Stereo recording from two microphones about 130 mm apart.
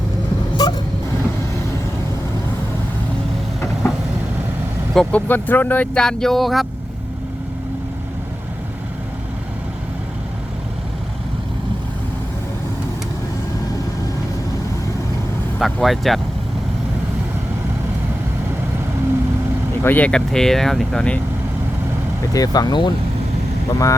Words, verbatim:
ควบคุมคอนโทรลโดยจานโยครับตักไวจัดนี่เขาแยกกันเทนะครับนี่ตอนนี้ไปเทฝั่งนู้นประมาณ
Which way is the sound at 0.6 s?
30° left (ahead or behind).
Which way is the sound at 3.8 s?
20° left (ahead or behind).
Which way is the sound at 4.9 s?
10° left (ahead or behind).